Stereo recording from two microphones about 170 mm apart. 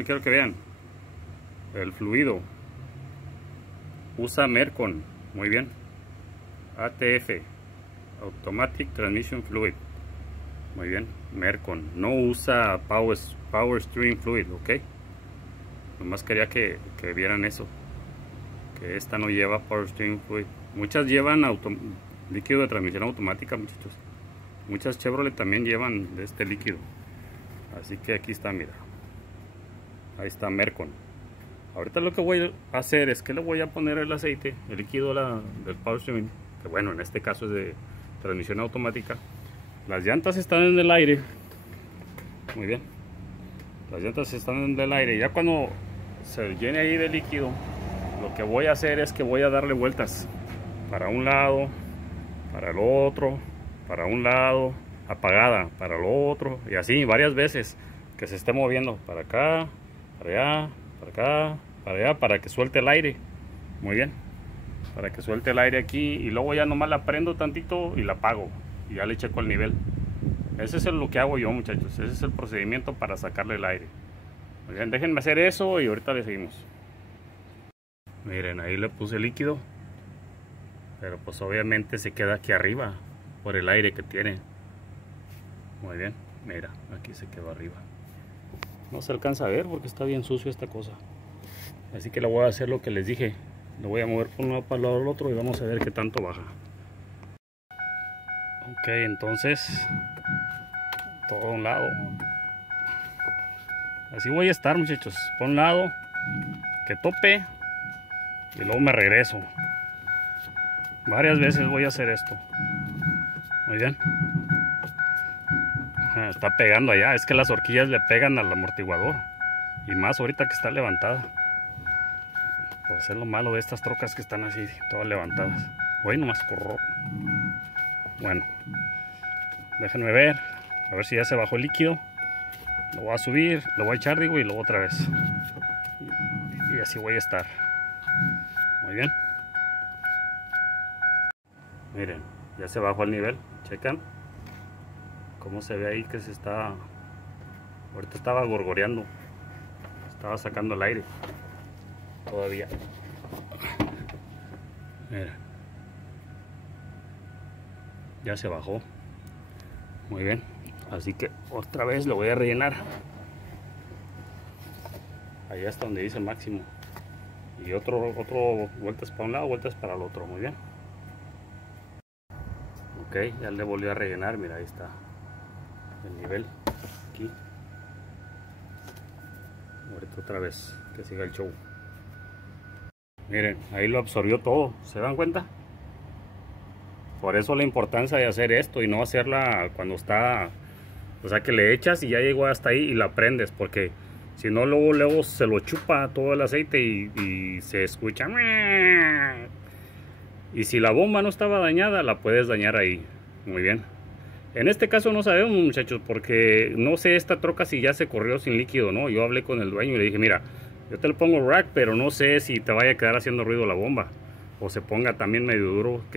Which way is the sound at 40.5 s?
30° left (ahead or behind).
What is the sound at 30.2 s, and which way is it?
Speech, 15° left (ahead or behind).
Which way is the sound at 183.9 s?
20° left (ahead or behind).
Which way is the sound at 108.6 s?
5° right (ahead or behind).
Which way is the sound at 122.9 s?
10° right (ahead or behind).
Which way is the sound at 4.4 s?
15° left (ahead or behind).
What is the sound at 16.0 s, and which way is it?
Speech, 15° left (ahead or behind).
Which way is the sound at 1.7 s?
15° left (ahead or behind).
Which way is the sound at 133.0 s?
5° right (ahead or behind).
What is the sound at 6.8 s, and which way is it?
Speech, 15° left (ahead or behind).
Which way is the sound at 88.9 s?
20° left (ahead or behind).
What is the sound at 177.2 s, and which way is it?
Speech, 15° left (ahead or behind).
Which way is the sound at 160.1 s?
25° left (ahead or behind).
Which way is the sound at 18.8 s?
15° left (ahead or behind).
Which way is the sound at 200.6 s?
5° left (ahead or behind).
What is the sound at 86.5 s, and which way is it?
Speech, 5° left (ahead or behind).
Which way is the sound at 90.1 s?
Centre (ahead or behind).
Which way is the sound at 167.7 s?
15° left (ahead or behind).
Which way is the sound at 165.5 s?
15° left (ahead or behind).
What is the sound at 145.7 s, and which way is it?
Speech, 10° left (ahead or behind).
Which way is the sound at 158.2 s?
5° left (ahead or behind).